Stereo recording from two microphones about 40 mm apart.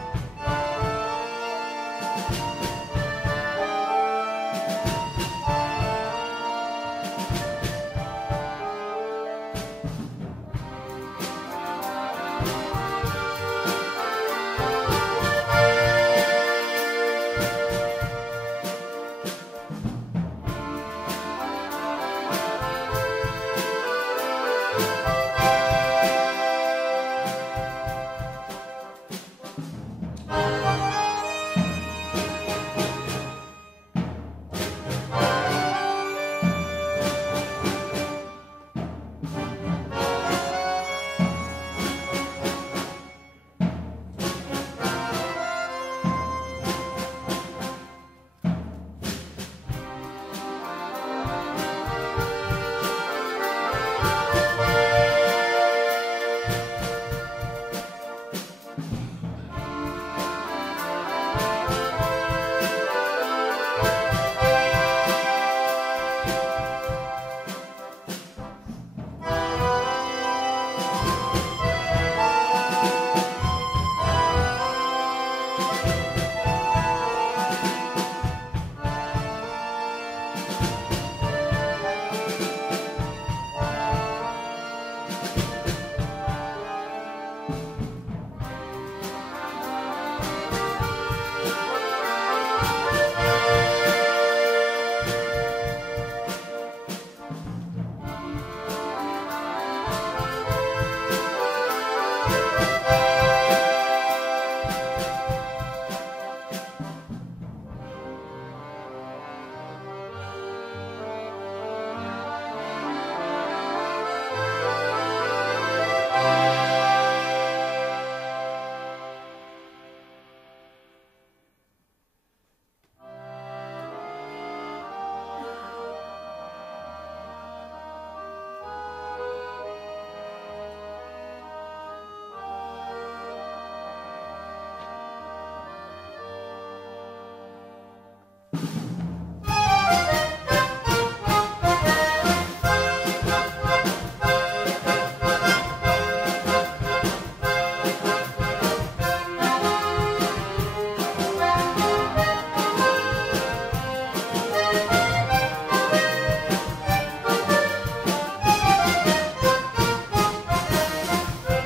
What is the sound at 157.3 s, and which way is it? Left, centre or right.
Music, centre.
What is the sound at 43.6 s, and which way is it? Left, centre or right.
Timpani, left.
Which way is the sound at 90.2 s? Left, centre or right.
Centre.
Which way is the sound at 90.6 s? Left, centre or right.
Centre.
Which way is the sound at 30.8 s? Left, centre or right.
Centre.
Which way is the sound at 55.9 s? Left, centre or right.
Centre.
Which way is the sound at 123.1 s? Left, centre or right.
Centre.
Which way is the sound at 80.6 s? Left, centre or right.
Centre.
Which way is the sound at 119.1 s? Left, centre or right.
Centre.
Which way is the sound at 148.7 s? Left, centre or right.
Centre.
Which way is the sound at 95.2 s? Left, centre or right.
Centre.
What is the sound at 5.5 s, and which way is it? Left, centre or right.
Music, centre.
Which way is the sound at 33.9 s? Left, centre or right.
Left.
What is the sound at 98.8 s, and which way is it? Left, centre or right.
Music, centre.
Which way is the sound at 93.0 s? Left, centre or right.
Centre.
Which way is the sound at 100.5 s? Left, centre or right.
Centre.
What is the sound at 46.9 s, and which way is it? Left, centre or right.
Music, left.